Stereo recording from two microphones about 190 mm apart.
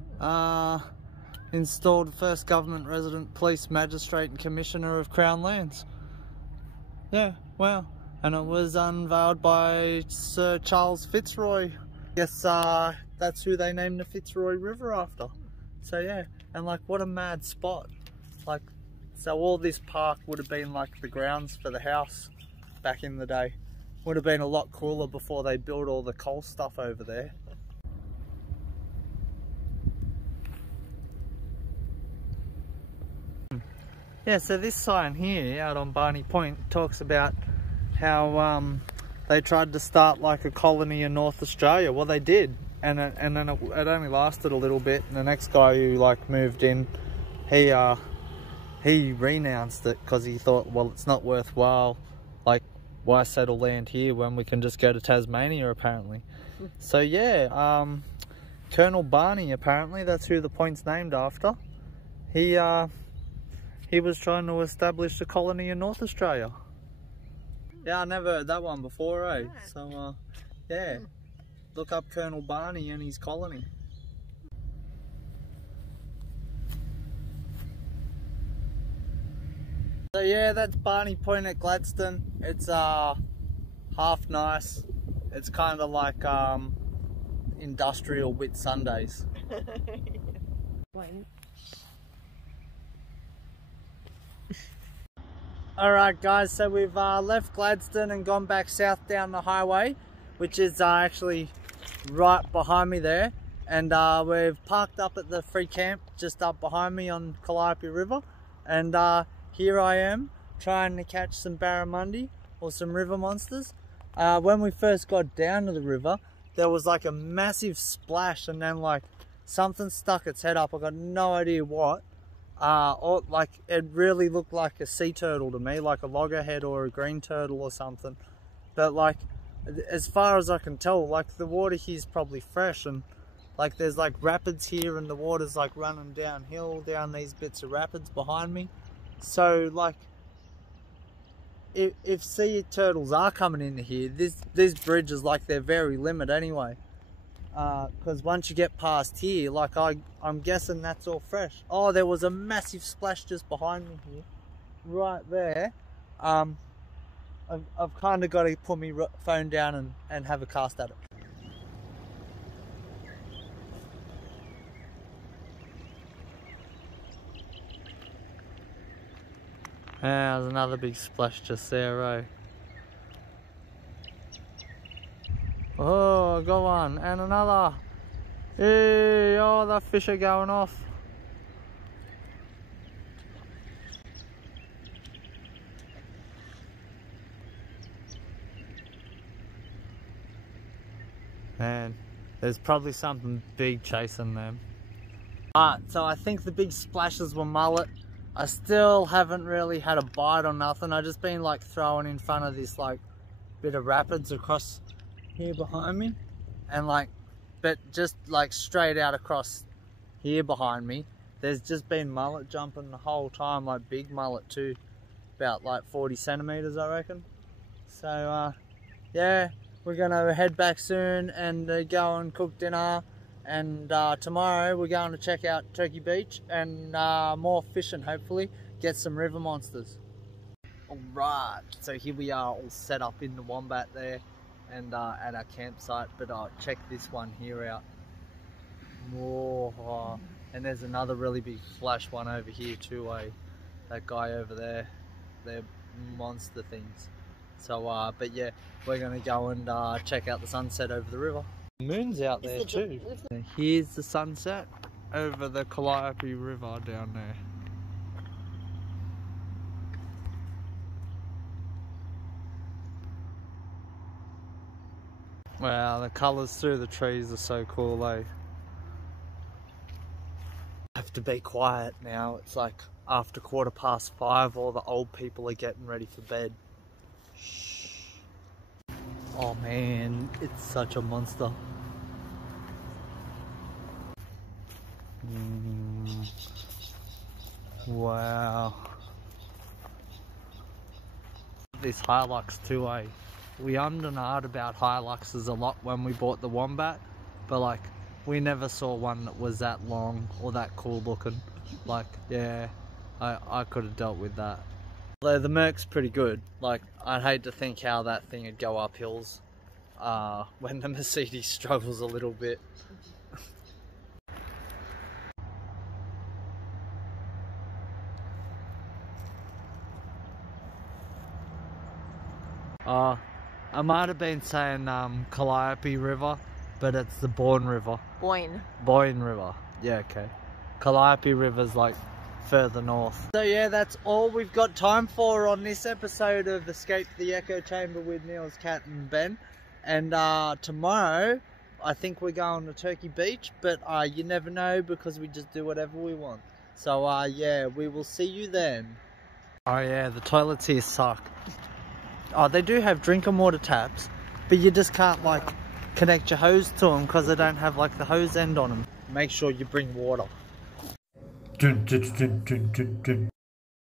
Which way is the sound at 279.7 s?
10° right (ahead or behind).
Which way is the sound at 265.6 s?
10° right (ahead or behind).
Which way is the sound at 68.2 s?
20° right (ahead or behind).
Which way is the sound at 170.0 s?
10° right (ahead or behind).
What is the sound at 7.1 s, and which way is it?
A man's voice, 30° right (ahead or behind).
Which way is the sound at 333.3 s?
Centre (ahead or behind).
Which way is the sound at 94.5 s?
55° right (ahead or behind).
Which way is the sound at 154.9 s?
5° right (ahead or behind).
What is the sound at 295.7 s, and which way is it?
Speech, 10° right (ahead or behind).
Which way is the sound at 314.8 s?
65° right (ahead or behind).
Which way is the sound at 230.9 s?
5° left (ahead or behind).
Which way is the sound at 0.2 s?
25° right (ahead or behind).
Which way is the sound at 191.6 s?
15° right (ahead or behind).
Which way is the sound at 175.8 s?
15° right (ahead or behind).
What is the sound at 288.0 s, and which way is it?
Speech, 20° right (ahead or behind).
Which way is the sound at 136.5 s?
25° right (ahead or behind).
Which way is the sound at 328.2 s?
15° left (ahead or behind).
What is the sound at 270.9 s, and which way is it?
Speech, 20° right (ahead or behind).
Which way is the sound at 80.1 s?
20° right (ahead or behind).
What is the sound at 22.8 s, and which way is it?
Speech, 5° right (ahead or behind).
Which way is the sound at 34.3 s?
10° right (ahead or behind).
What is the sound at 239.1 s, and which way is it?
Speech, 5° left (ahead or behind).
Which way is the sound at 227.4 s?
5° right (ahead or behind).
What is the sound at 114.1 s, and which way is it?
Speech, 10° right (ahead or behind).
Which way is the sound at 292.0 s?
10° right (ahead or behind).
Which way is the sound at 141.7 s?
20° right (ahead or behind).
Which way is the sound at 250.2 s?
5° right (ahead or behind).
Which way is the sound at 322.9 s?
Centre (ahead or behind).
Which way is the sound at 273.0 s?
15° right (ahead or behind).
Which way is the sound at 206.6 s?
5° right (ahead or behind).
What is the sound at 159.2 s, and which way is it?
Speech, centre (ahead or behind).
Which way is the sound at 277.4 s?
20° right (ahead or behind).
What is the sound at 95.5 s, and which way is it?
Speech, 5° right (ahead or behind).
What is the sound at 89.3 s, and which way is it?
Speech, centre (ahead or behind).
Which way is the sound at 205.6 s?
20° right (ahead or behind).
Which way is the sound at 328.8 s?
10° right (ahead or behind).